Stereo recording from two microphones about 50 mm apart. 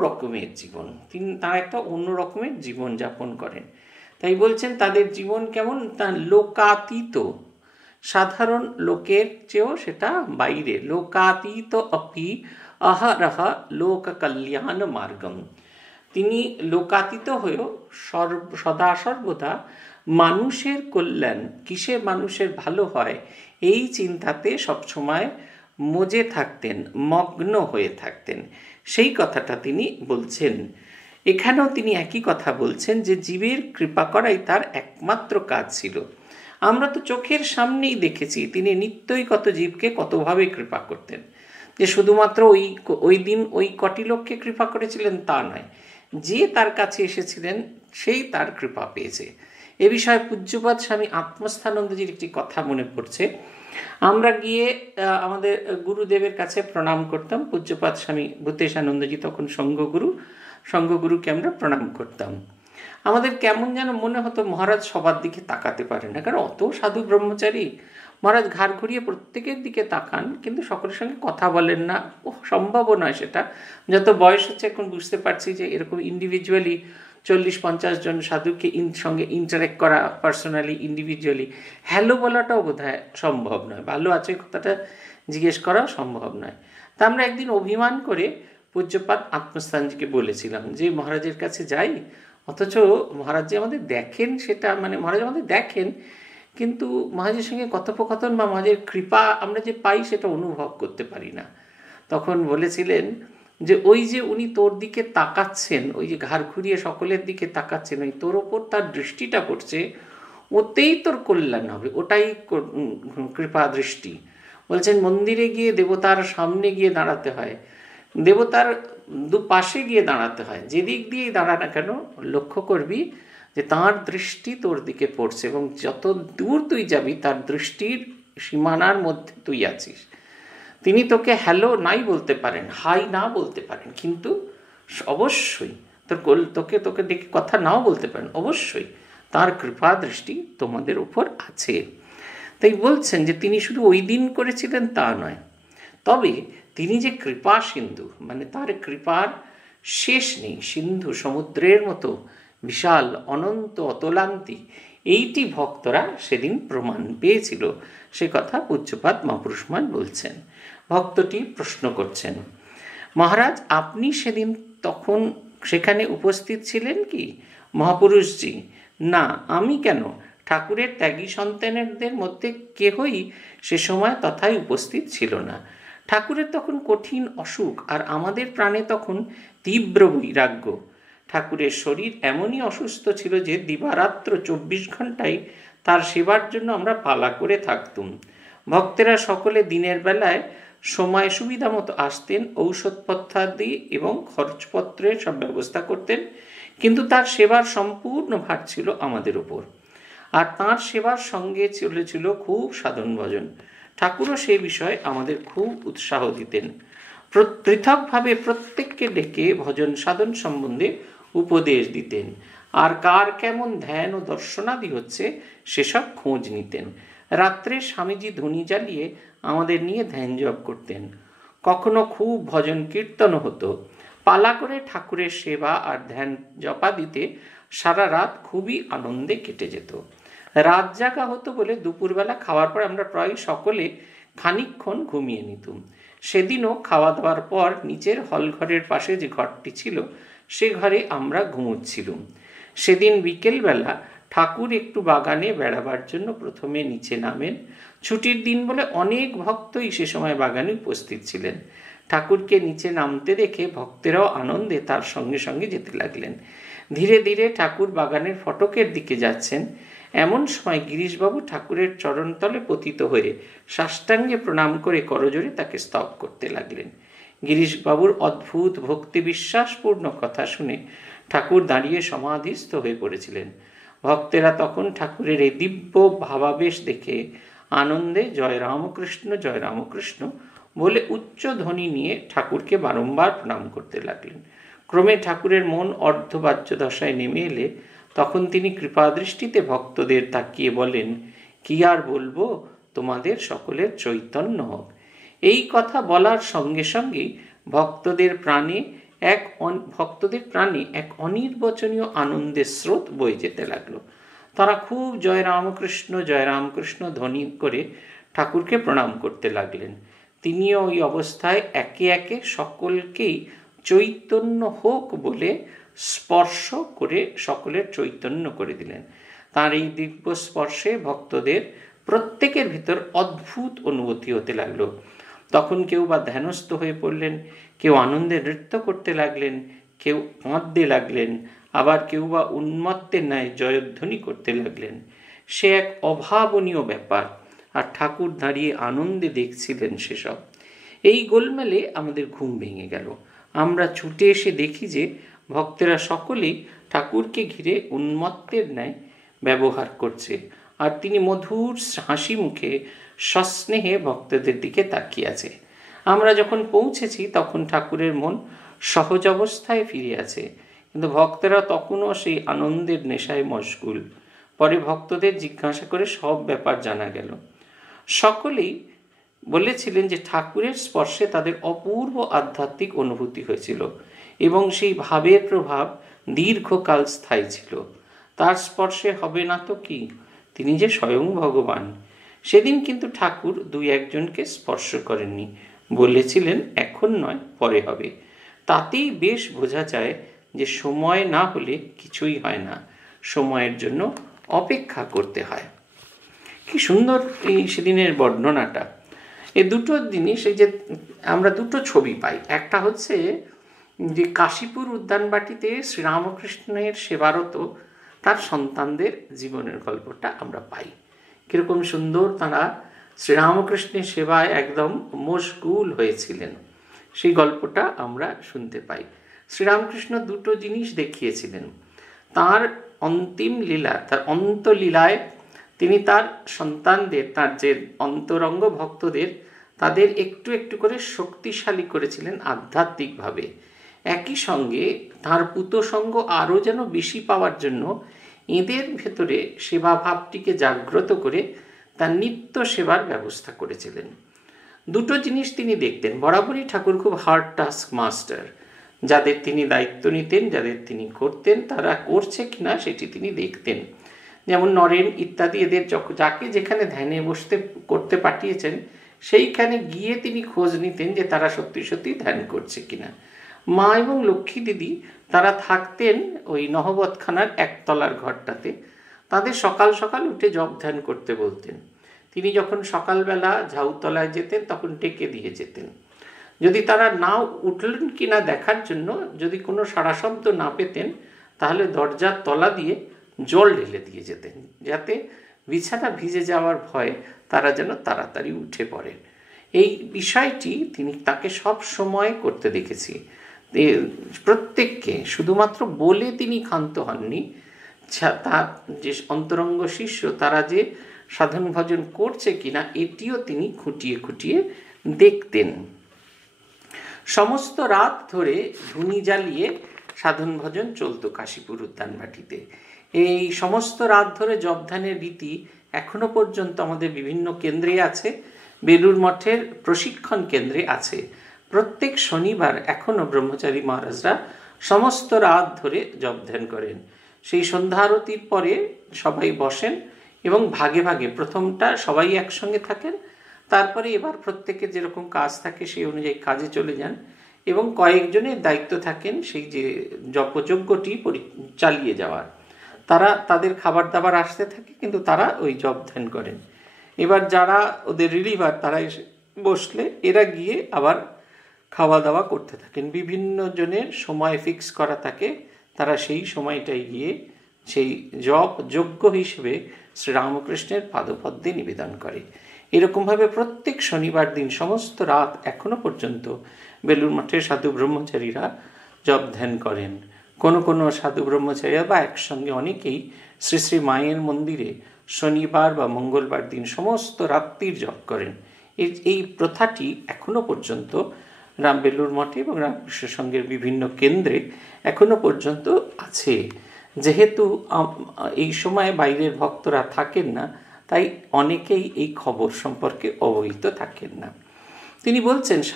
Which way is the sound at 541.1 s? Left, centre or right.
Centre.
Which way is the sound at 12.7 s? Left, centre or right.
Right.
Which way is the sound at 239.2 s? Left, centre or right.
Right.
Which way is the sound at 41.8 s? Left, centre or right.
Centre.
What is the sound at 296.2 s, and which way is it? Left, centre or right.
Speech, centre.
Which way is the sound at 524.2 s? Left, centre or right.
Centre.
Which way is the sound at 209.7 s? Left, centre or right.
Centre.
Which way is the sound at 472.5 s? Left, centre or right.
Centre.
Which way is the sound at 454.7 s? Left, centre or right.
Centre.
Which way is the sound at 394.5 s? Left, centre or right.
Right.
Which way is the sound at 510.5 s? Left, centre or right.
Right.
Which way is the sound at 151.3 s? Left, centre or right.
Centre.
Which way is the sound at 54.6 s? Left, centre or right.
Centre.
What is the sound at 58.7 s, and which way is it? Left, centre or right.
Speech, right.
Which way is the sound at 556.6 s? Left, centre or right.
Right.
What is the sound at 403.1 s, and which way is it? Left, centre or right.
Speech, centre.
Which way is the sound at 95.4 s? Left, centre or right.
Centre.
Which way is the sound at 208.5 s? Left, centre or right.
Right.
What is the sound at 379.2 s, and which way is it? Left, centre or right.
Speech, centre.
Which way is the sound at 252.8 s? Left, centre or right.
Right.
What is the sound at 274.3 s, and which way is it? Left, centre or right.
Speech, centre.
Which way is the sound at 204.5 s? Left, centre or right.
Right.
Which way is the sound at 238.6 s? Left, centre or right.
Right.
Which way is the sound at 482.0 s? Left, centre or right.
Right.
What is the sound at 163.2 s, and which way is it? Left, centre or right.
Speech, centre.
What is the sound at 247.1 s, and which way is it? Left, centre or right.
Speech, right.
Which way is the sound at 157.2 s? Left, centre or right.
Centre.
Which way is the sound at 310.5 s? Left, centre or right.
Centre.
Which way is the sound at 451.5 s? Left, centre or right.
Centre.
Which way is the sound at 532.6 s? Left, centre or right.
Right.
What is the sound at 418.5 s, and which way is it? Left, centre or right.
Speech, centre.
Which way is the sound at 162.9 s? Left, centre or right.
Centre.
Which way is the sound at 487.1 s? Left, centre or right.
Centre.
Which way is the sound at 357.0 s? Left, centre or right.
Centre.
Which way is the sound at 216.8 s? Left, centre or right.
Right.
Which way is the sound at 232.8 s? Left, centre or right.
Right.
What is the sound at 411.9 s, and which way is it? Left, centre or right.
Speech, centre.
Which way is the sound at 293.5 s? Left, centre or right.
Right.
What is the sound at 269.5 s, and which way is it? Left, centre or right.
Speech, right.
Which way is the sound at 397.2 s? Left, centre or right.
Right.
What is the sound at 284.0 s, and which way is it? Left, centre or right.
Speech, right.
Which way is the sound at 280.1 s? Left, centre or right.
Centre.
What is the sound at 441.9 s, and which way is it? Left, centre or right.
A woman's voice, centre.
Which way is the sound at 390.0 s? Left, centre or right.
Centre.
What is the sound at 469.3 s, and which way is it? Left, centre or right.
A woman's voice, centre.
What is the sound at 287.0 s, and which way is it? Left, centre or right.
Speech, right.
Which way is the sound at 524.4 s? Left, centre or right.
Centre.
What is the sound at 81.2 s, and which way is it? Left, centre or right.
Speech, centre.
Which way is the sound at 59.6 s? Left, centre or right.
Right.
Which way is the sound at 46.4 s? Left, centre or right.
Centre.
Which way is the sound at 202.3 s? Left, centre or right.
Centre.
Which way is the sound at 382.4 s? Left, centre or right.
Centre.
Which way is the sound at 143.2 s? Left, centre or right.
Centre.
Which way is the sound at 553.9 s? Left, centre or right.
Centre.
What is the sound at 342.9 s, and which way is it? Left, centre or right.
Speech, centre.